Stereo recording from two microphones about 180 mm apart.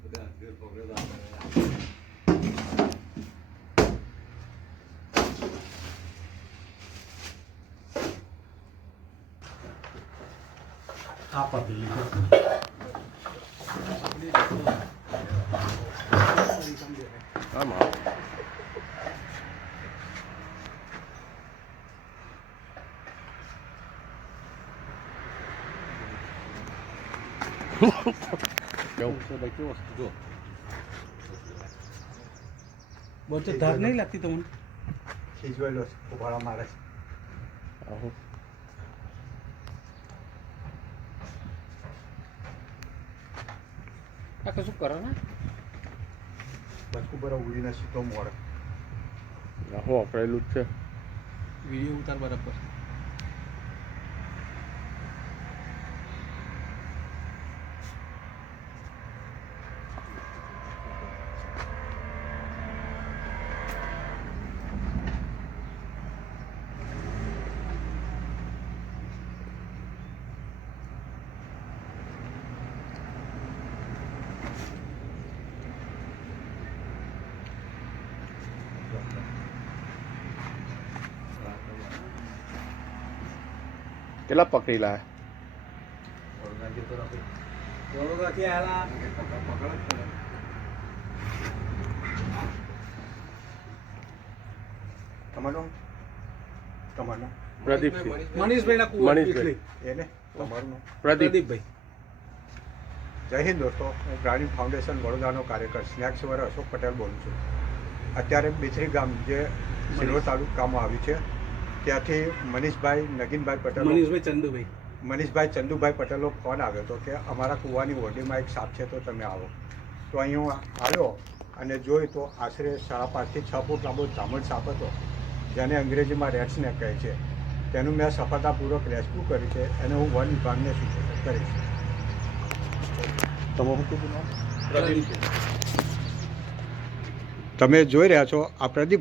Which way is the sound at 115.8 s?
5° left (ahead or behind).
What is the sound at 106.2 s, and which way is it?
Speech, centre (ahead or behind).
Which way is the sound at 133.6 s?
20° left (ahead or behind).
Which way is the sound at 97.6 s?
10° left (ahead or behind).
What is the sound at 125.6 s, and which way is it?
A man's voice, 5° right (ahead or behind).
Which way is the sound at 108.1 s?
5° left (ahead or behind).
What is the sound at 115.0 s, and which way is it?
Speech, 15° left (ahead or behind).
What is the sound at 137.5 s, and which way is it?
A man's voice, 5° right (ahead or behind).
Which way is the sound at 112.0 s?
15° left (ahead or behind).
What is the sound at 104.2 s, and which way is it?
Speech, 5° left (ahead or behind).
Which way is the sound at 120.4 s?
5° right (ahead or behind).